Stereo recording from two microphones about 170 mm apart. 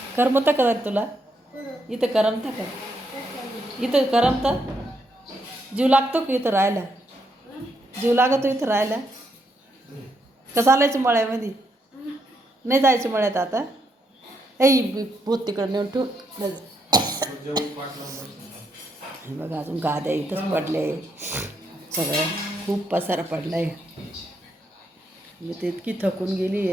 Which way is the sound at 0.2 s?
10° right (ahead or behind).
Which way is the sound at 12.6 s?
15° right (ahead or behind).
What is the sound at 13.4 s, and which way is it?
A woman's voice, 15° right (ahead or behind).